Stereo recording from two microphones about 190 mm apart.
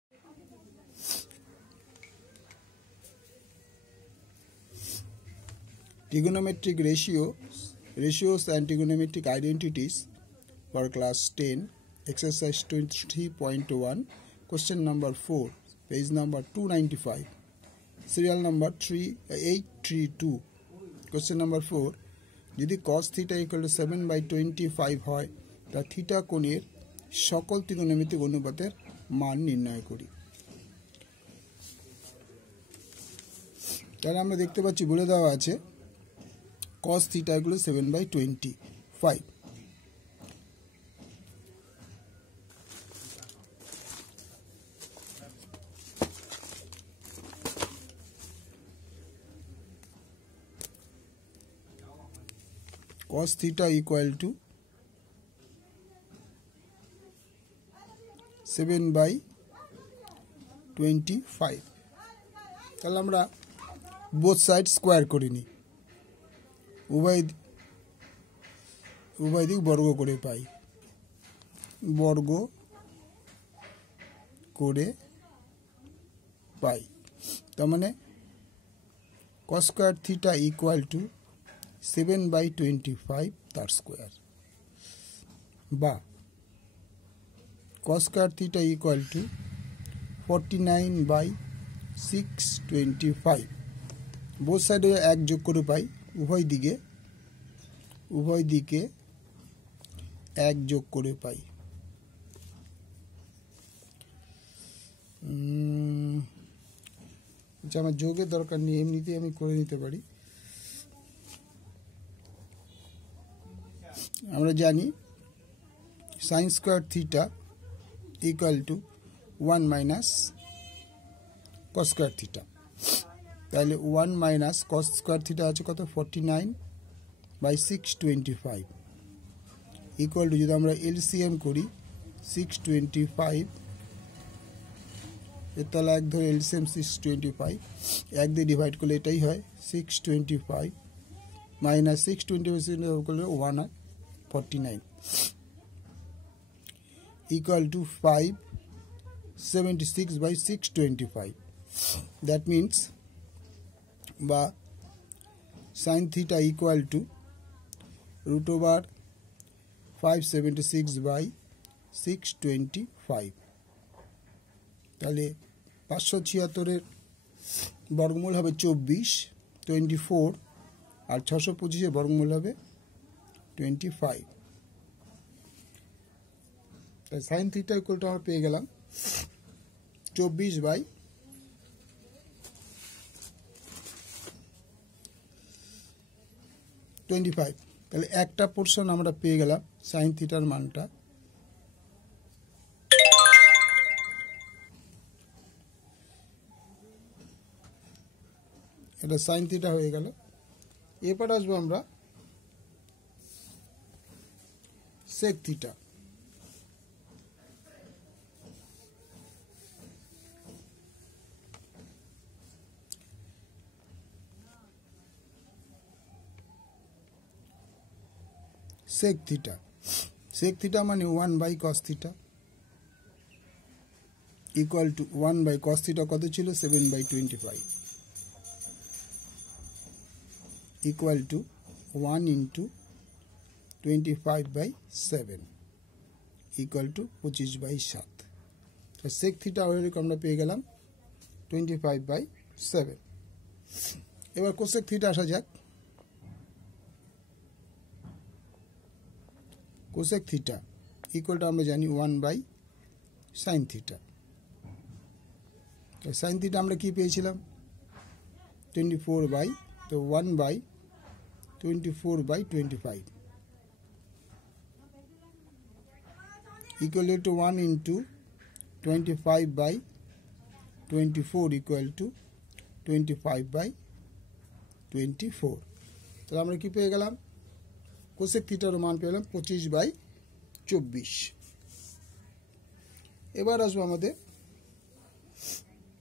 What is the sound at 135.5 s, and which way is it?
Speech, 40° left (ahead or behind).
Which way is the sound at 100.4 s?
40° left (ahead or behind).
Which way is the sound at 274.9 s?
40° left (ahead or behind).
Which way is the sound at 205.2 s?
45° left (ahead or behind).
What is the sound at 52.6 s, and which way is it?
Speech, 35° left (ahead or behind).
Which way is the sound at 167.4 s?
40° left (ahead or behind).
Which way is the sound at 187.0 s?
40° left (ahead or behind).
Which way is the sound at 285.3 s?
40° left (ahead or behind).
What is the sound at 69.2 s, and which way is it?
Speech, 40° left (ahead or behind).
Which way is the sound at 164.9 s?
40° left (ahead or behind).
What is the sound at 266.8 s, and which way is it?
Speech, 40° left (ahead or behind).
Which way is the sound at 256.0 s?
40° left (ahead or behind).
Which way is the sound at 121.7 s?
35° left (ahead or behind).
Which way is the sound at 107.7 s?
40° left (ahead or behind).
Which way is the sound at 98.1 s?
40° left (ahead or behind).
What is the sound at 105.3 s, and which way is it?
Speech, 35° left (ahead or behind).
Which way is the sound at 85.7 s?
35° left (ahead or behind).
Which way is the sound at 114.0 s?
40° left (ahead or behind).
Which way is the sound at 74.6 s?
40° left (ahead or behind).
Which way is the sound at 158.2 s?
40° left (ahead or behind).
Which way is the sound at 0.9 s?
35° left (ahead or behind).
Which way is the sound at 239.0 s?
40° left (ahead or behind).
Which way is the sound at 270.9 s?
40° left (ahead or behind).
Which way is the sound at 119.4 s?
40° left (ahead or behind).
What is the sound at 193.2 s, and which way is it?
Music, 60° left (ahead or behind).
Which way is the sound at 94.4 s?
35° left (ahead or behind).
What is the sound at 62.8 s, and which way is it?
Speech, 45° left (ahead or behind).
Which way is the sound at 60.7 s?
35° left (ahead or behind).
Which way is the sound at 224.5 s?
40° left (ahead or behind).